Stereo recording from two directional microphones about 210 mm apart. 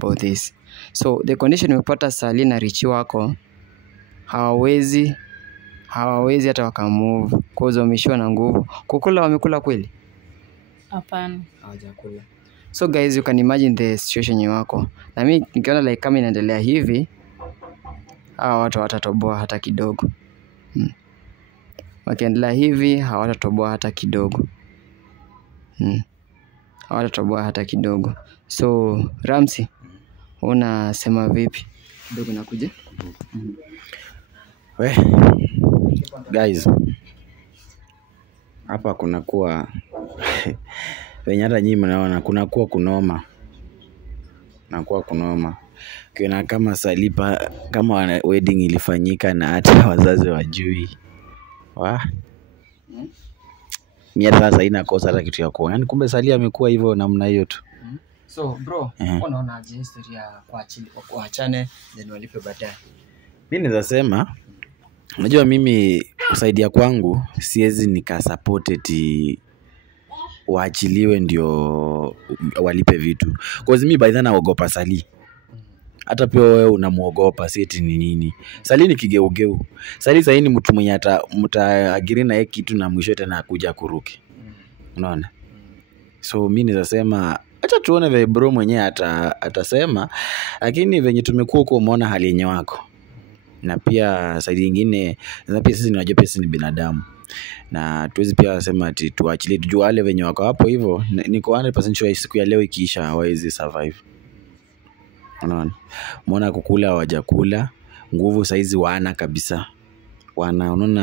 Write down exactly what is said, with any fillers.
about this. So the condition umepata Sali na Richie wako hawawezi hawawezi hata wakamove cause wameshiwa na nguvu. Kukula wamekula kweli? Hapana. Hawajakula. So guys, you can imagine the situation yako. Na mimi nikiona like kama inaendelea hivi, hawa watu watatoboa hata kidogo. Hmm. Wakiendelea hivi hawatatoboa hata kidogo. Hmm. Hawatatoboa hata kidogo. So Ramsey, unasema vipi? Kidogo nakuja. Hmm. We guys, hapa kuna kuwa wenye hata nyinyi mnaona kuna kuwa kunoma. Na kuwa kunoma. Kiona kama Salipa kama wedding ilifanyika na hata wazazi wajui. Wa? Hmm? Mimi sasa ina kosa hata kitu ya kwa. Yaani kumbe Salia amekuwa hivyo namna hiyo tu. Hmm? So bro, uh-huh. Unaona aje historia kwa chini kwa kuachane then walipe baadaye? Mimi naweza sema unajua mimi kusaidia kwangu siwezi nika support eti waachiliwe ndio walipe vitu. Cause mimi by then naogopa Sali. Hata pia wewe unamuogopa seti ni nini? Sali ni kigeugeu. Sali sasa ni mtu mwenye hata mtaagiri na yeye kitu na mwisho tena kuja kuruki. Unaona? So mimi naweza sema acha tuone vile bro mwenyewe ata atasema, lakini venye tumekuwa huko umeona hali yenye wako. Na pia side nyingine na pia sisi tunajua pesa ni binadamu. Na tuwezi pia sema ati tuachilie tujue wale venye wako hapo hivyo. Niko one hundred percent sure siku ya leo ikiisha hawezi survive. Unaona? Muona kukula hawajakula, nguvu saizi wana kabisa. Wana unaona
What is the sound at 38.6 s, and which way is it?
Speech, 55° right (ahead or behind).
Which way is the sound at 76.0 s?
50° right (ahead or behind).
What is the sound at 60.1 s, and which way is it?
Speech, 50° right (ahead or behind).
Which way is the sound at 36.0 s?
55° right (ahead or behind).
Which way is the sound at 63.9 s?
55° right (ahead or behind).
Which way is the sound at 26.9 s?
45° right (ahead or behind).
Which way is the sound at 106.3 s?
55° right (ahead or behind).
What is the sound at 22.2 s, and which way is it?
Speech, 45° right (ahead or behind).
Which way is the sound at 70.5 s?
50° right (ahead or behind).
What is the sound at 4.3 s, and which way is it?
Speech, 45° right (ahead or behind).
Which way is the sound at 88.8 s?
50° right (ahead or behind).